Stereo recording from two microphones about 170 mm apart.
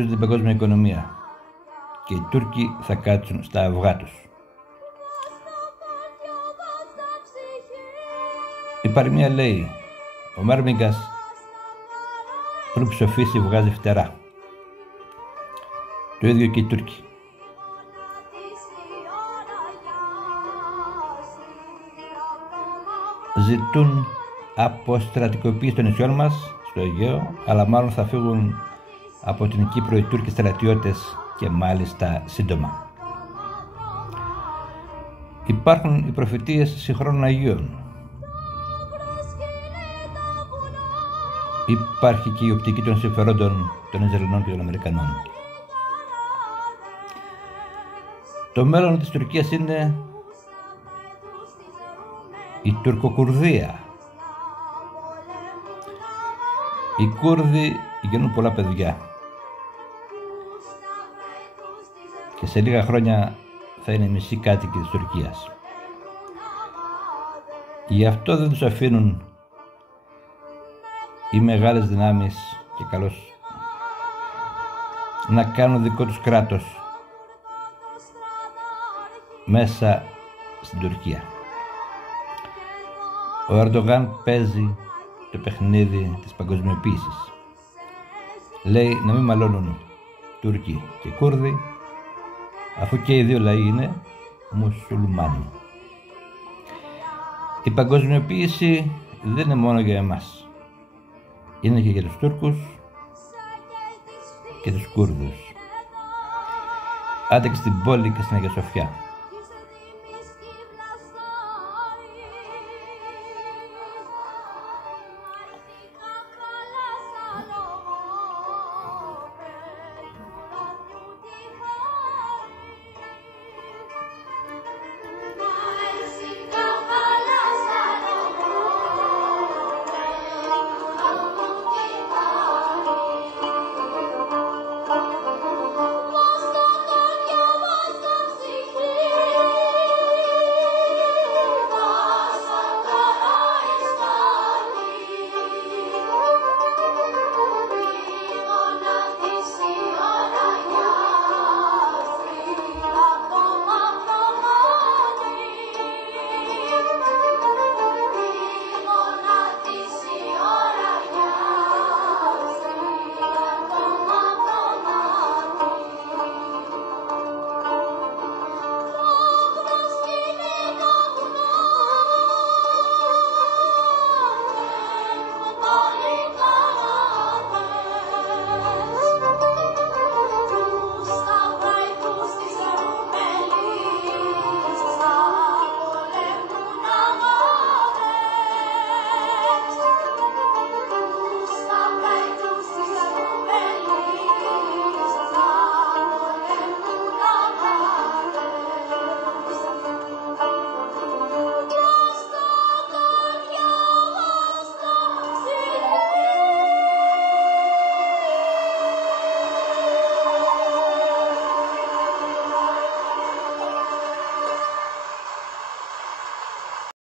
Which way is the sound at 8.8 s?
Centre (ahead or behind).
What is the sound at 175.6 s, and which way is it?
Music, 25° right (ahead or behind).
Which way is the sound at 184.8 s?
20° right (ahead or behind).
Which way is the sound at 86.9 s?
Centre (ahead or behind).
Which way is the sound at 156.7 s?
25° right (ahead or behind).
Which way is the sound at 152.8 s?
25° right (ahead or behind).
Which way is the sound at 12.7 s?
Centre (ahead or behind).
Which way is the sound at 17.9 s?
50° right (ahead or behind).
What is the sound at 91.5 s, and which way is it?
Music, 50° right (ahead or behind).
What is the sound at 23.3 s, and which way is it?
Speech, 5° right (ahead or behind).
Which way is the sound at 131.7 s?
25° right (ahead or behind).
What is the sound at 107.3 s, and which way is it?
A man's voice, 5° right (ahead or behind).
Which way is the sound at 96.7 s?
5° right (ahead or behind).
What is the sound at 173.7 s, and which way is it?
Music, 25° right (ahead or behind).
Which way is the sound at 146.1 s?
25° right (ahead or behind).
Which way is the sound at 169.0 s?
20° right (ahead or behind).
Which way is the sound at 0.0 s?
Centre (ahead or behind).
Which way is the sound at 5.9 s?
50° right (ahead or behind).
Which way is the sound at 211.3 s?
60° right (ahead or behind).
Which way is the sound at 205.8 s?
60° right (ahead or behind).